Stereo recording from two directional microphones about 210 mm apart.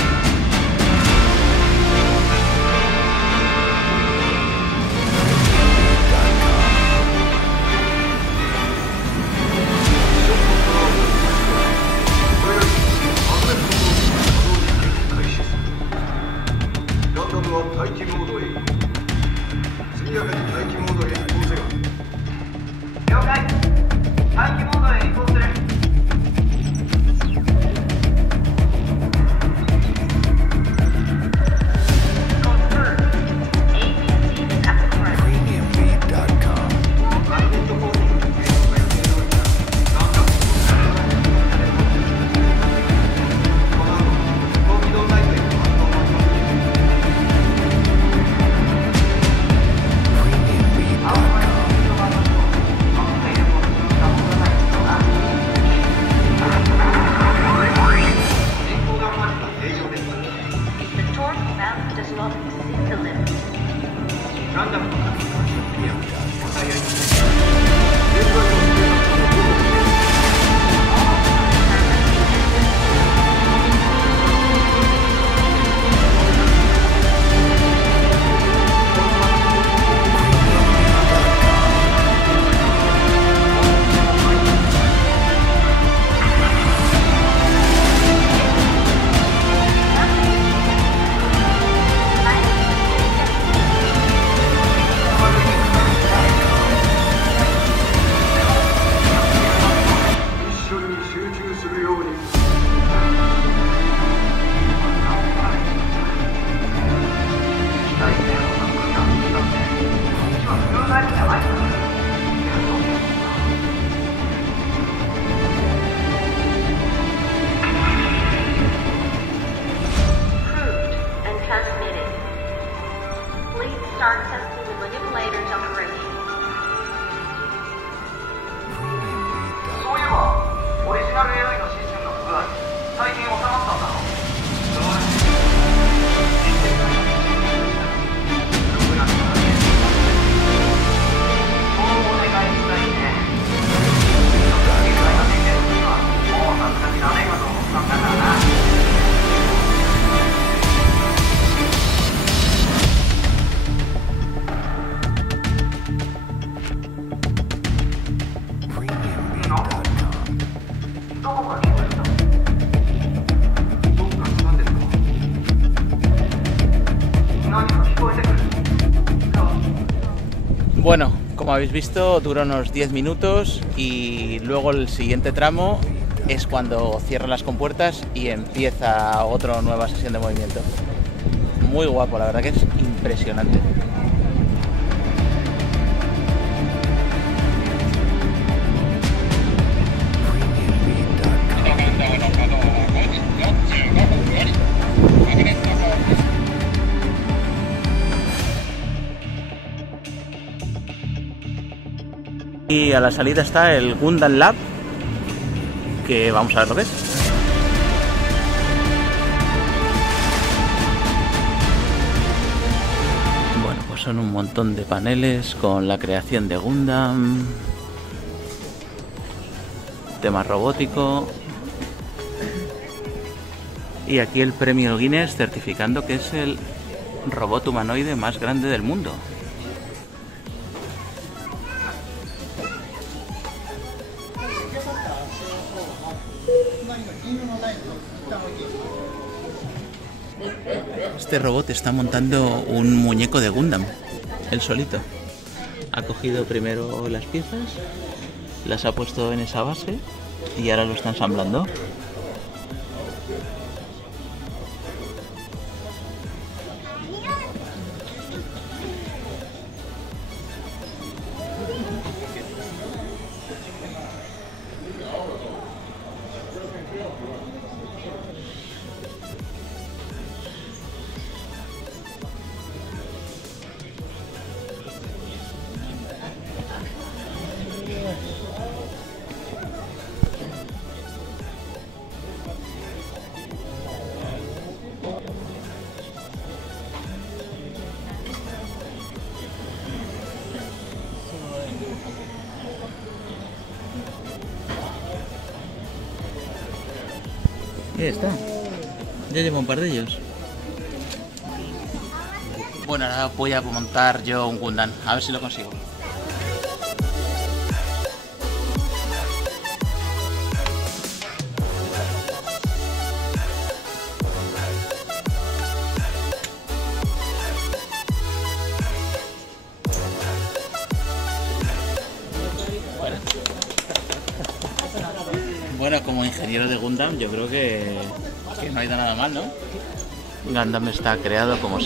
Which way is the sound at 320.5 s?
Centre (ahead or behind).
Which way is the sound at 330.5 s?
15° right (ahead or behind).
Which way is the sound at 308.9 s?
Centre (ahead or behind).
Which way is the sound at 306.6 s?
Centre (ahead or behind).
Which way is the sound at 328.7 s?
45° left (ahead or behind).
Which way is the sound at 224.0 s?
10° right (ahead or behind).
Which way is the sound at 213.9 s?
5° right (ahead or behind).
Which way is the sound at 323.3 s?
25° left (ahead or behind).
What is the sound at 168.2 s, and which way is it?
Music, centre (ahead or behind).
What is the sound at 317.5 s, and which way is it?
Music, centre (ahead or behind).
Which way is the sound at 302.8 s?
15° left (ahead or behind).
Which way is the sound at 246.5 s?
Centre (ahead or behind).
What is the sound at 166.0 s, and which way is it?
Music, centre (ahead or behind).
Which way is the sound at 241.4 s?
40° right (ahead or behind).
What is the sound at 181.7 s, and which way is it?
Speech, centre (ahead or behind).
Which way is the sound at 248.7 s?
Centre (ahead or behind).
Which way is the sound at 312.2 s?
Centre (ahead or behind).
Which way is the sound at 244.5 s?
15° right (ahead or behind).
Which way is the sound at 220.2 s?
5° right (ahead or behind).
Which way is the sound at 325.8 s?
45° left (ahead or behind).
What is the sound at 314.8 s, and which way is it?
Music, centre (ahead or behind).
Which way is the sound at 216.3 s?
10° right (ahead or behind).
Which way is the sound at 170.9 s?
5° left (ahead or behind).